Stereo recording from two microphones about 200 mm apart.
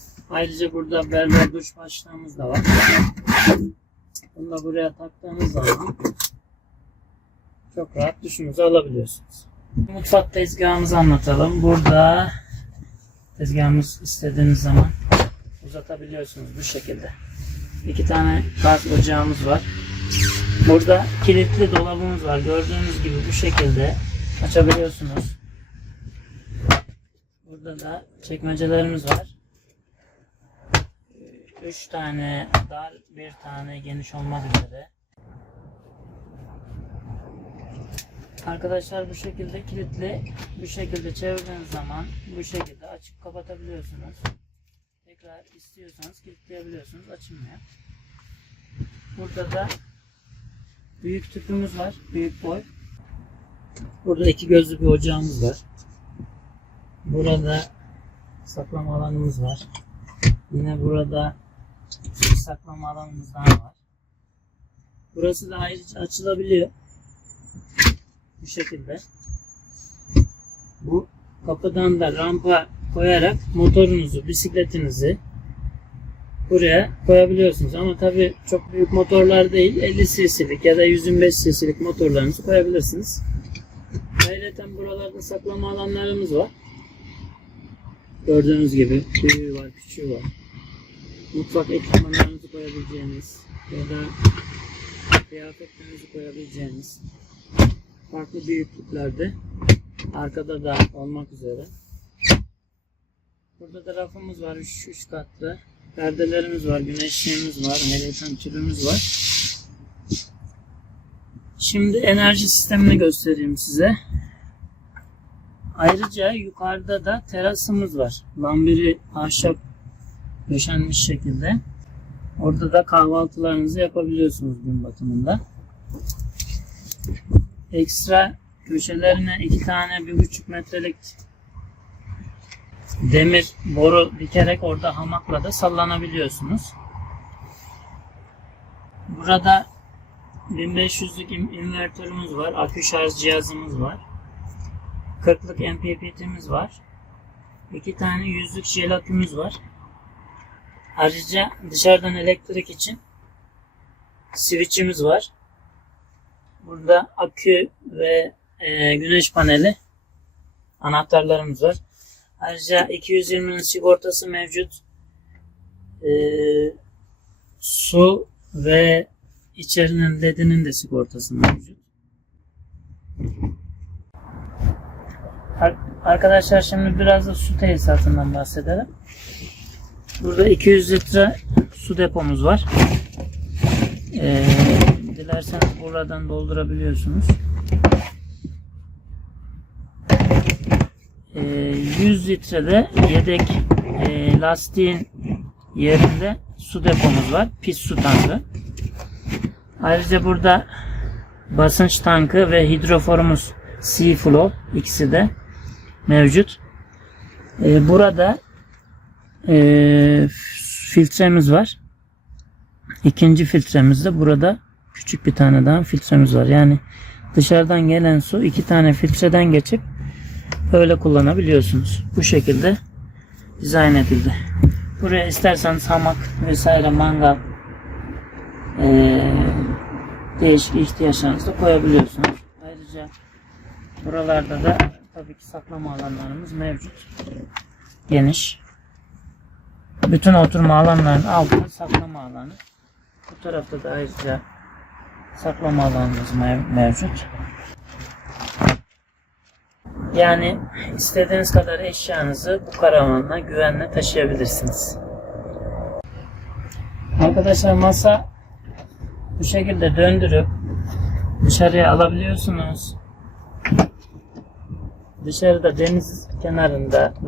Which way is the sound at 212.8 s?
5° right (ahead or behind).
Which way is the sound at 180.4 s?
10° right (ahead or behind).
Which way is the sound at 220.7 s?
30° left (ahead or behind).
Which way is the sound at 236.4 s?
15° right (ahead or behind).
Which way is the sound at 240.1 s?
10° left (ahead or behind).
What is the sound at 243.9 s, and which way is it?
Speech, 15° right (ahead or behind).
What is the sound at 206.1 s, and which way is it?
Speech, centre (ahead or behind).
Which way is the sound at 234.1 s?
10° right (ahead or behind).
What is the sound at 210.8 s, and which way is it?
Speech, 10° right (ahead or behind).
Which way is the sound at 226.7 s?
25° right (ahead or behind).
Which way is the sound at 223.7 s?
5° left (ahead or behind).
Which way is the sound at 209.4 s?
20° right (ahead or behind).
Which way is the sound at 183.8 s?
20° right (ahead or behind).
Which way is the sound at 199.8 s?
10° right (ahead or behind).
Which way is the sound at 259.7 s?
10° right (ahead or behind).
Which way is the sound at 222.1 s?
Centre (ahead or behind).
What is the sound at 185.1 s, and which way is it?
Speech, 15° right (ahead or behind).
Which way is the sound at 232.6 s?
20° right (ahead or behind).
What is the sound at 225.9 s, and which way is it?
Speech, 10° right (ahead or behind).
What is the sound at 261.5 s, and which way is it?
Speech, centre (ahead or behind).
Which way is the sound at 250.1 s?
5° right (ahead or behind).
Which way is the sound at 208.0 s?
15° right (ahead or behind).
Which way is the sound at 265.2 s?
5° right (ahead or behind).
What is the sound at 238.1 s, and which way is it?
Speech, centre (ahead or behind).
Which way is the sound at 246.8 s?
15° right (ahead or behind).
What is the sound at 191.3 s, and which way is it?
Speech, 15° right (ahead or behind).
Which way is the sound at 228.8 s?
20° right (ahead or behind).